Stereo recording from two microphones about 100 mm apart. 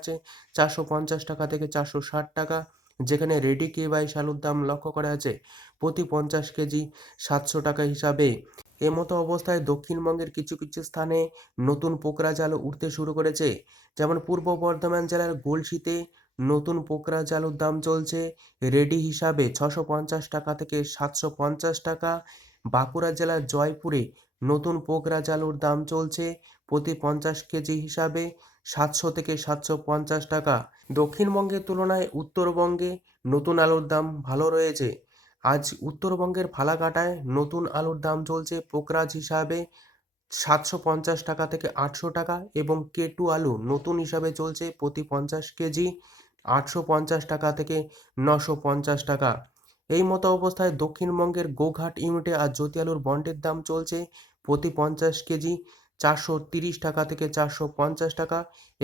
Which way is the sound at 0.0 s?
45° right (ahead or behind).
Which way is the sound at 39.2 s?
35° right (ahead or behind).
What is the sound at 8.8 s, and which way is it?
Speech, 30° right (ahead or behind).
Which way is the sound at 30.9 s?
30° right (ahead or behind).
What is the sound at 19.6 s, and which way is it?
Speech, 40° right (ahead or behind).